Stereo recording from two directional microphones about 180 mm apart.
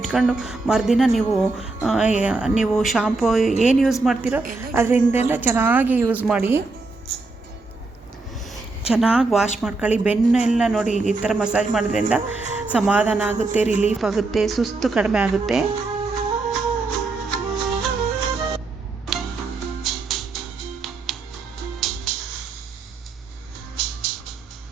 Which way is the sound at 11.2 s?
5° right (ahead or behind).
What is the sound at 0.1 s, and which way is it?
A woman's voice, 5° right (ahead or behind).